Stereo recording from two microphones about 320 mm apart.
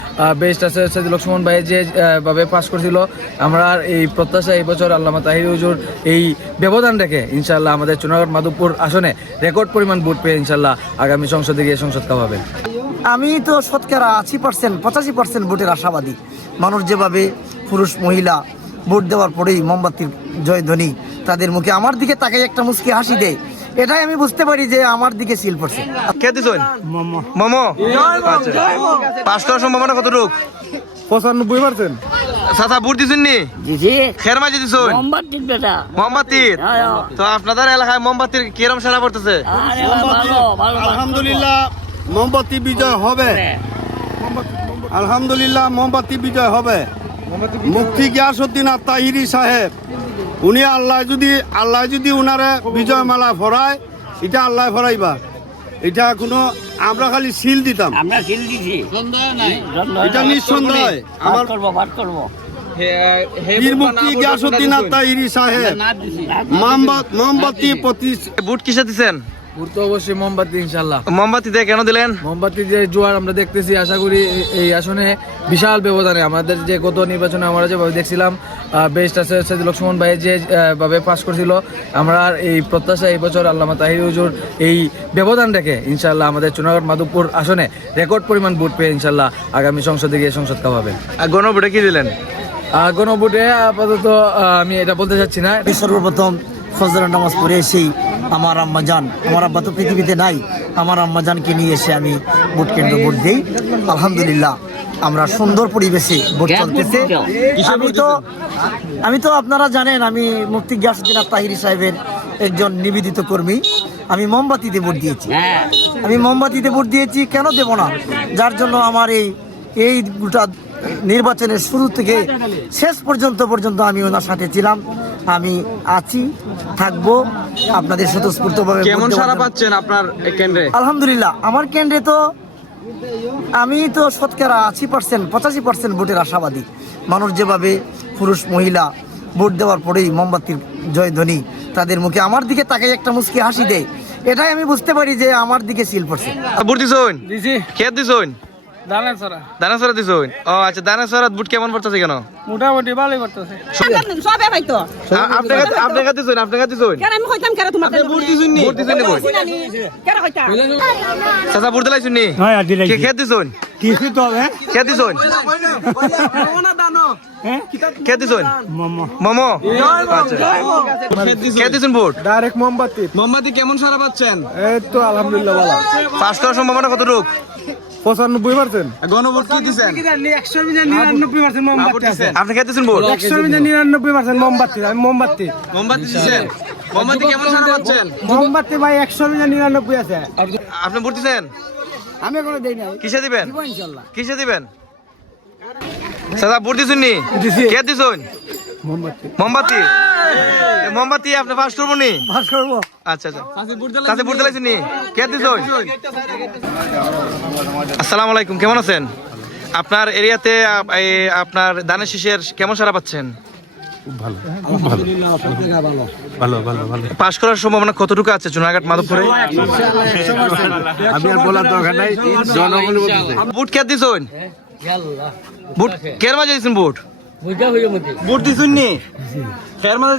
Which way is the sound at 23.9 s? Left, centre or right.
Centre.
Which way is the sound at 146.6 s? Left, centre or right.
Centre.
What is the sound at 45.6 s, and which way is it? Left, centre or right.
Speech, centre.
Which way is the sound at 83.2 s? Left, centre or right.
Centre.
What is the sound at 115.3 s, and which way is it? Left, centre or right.
Speech, right.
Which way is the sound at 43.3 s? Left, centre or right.
Right.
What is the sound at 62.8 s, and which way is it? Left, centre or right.
Speech, right.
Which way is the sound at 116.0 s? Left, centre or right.
Centre.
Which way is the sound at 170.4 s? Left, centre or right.
Right.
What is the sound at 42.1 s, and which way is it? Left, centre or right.
Speech, centre.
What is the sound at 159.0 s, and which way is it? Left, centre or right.
Speech, right.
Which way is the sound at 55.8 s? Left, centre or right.
Centre.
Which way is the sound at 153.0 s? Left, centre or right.
Centre.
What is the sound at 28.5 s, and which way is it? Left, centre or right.
Speech, right.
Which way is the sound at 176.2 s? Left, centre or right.
Centre.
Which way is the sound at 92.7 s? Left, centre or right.
Centre.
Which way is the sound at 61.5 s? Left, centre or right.
Centre.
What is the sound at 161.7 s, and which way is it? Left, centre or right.
A man's voice, centre.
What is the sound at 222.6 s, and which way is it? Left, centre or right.
Speech, right.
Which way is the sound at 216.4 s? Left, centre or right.
Centre.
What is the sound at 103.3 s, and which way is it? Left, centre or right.
A man's voice, centre.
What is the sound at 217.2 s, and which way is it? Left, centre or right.
Speech, centre.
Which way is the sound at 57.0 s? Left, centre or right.
Right.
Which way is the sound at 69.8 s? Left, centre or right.
Centre.